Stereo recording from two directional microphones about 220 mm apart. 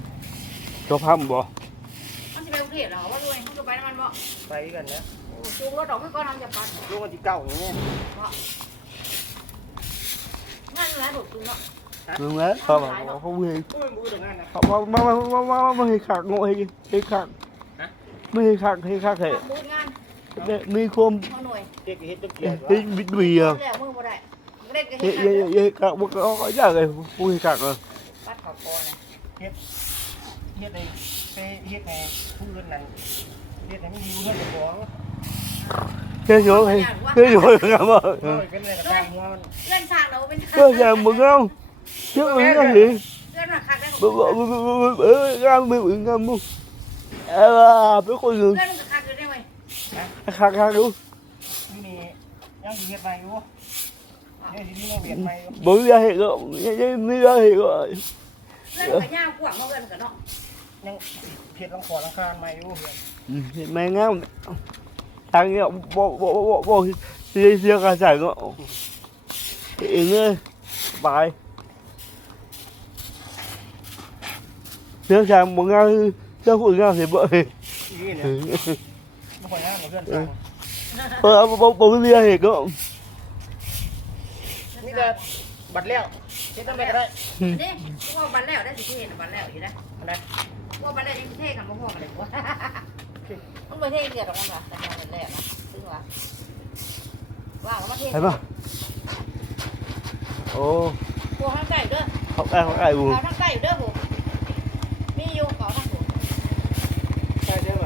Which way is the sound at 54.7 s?
25° right (ahead or behind).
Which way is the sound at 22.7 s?
Centre (ahead or behind).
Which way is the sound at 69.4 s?
40° left (ahead or behind).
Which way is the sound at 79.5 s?
40° right (ahead or behind).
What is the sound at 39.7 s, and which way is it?
A woman's voice, 45° left (ahead or behind).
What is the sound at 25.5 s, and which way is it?
Speech, 5° right (ahead or behind).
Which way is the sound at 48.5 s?
45° left (ahead or behind).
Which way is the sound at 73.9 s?
5° right (ahead or behind).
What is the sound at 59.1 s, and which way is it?
Speech, 45° left (ahead or behind).